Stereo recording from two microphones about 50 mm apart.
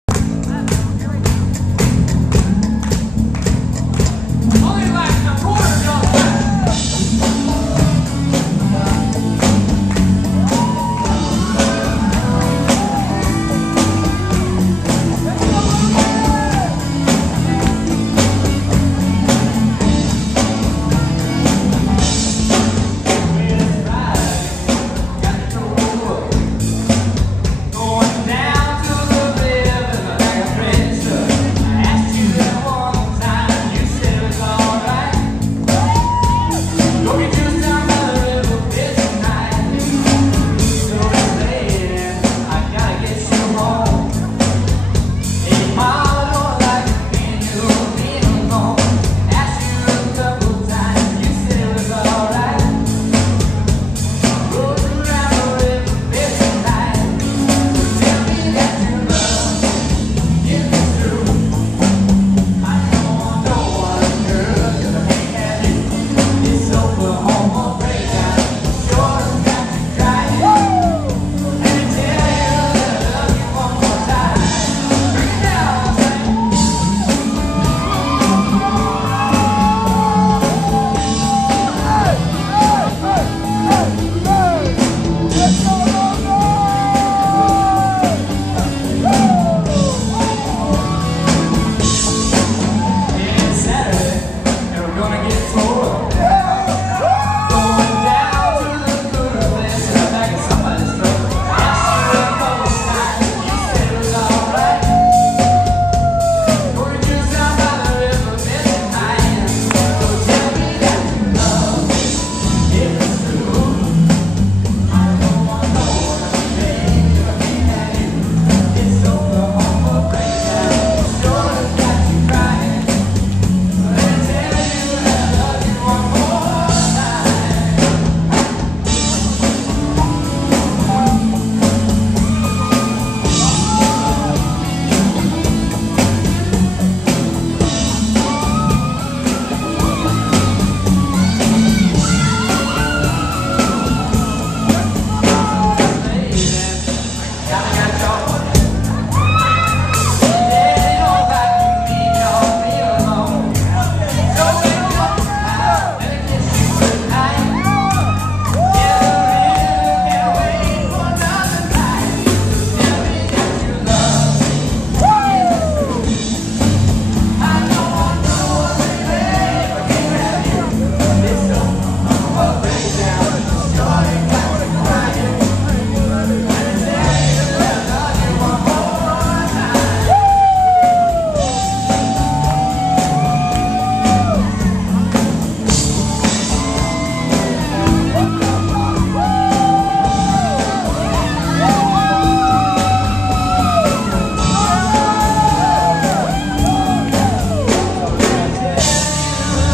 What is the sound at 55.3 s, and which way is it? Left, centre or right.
Music, centre.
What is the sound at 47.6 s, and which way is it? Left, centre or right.
Music, centre.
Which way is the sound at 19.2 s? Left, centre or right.
Centre.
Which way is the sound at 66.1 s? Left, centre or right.
Centre.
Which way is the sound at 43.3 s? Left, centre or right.
Centre.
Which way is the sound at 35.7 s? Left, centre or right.
Centre.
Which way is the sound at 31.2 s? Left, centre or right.
Centre.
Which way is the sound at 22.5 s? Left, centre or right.
Centre.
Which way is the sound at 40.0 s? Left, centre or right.
Centre.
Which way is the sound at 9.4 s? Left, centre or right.
Centre.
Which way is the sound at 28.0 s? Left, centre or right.
Centre.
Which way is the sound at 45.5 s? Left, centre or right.
Centre.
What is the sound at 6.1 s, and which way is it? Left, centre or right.
Music, centre.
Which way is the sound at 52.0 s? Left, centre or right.
Centre.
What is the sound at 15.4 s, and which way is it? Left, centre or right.
Music, centre.